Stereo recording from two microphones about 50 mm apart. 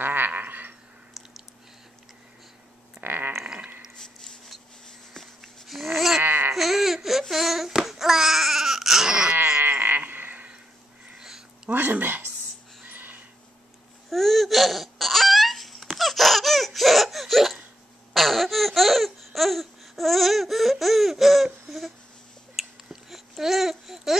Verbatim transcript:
Ah. Ah. Ah. What a mess.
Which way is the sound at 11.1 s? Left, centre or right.
Centre.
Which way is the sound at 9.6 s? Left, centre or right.
Right.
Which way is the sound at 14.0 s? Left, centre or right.
Centre.